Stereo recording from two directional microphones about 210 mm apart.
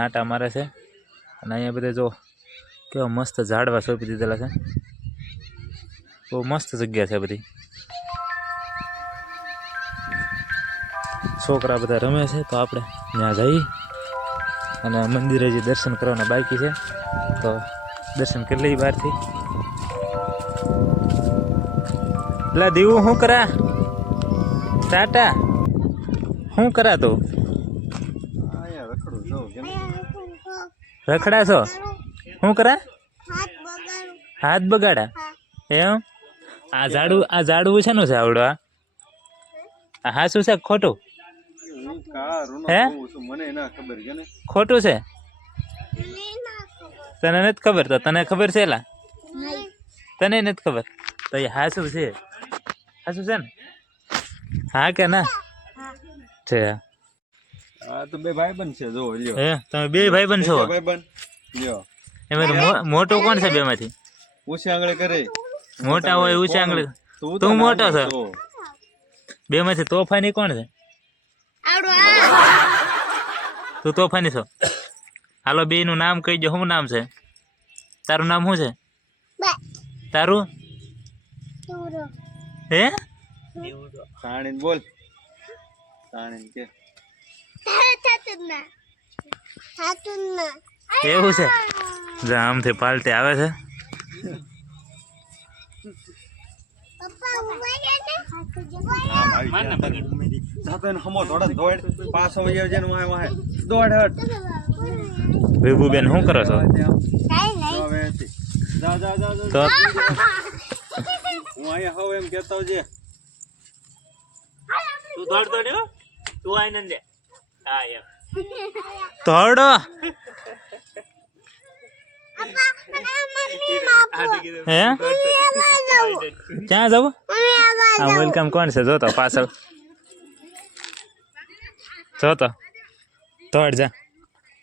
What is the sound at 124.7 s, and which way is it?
Speech, centre (ahead or behind).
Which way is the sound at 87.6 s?
50° left (ahead or behind).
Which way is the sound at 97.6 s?
45° right (ahead or behind).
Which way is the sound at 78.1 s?
10° left (ahead or behind).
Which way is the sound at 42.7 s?
10° right (ahead or behind).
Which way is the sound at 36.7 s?
35° right (ahead or behind).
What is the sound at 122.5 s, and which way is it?
Speech, 5° left (ahead or behind).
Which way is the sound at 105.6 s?
5° right (ahead or behind).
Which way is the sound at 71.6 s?
55° left (ahead or behind).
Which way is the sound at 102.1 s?
50° right (ahead or behind).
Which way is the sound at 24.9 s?
15° right (ahead or behind).